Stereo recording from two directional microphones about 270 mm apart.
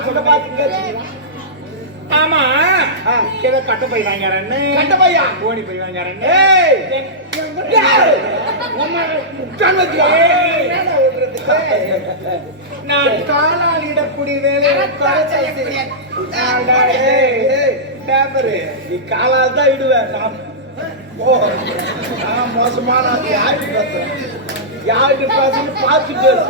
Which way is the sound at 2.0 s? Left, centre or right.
Right.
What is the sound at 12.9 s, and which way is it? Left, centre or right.
A woman's voice, right.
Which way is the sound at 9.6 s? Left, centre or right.
Right.